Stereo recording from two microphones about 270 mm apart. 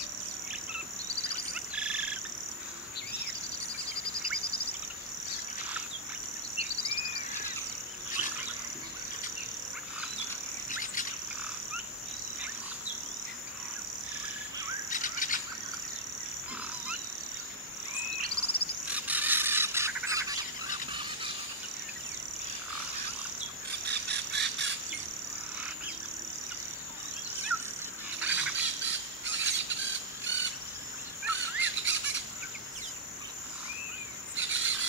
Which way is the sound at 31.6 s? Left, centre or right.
Right.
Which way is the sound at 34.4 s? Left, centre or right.
Right.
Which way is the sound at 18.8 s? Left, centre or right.
Centre.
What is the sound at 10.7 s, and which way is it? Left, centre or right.
Insect, left.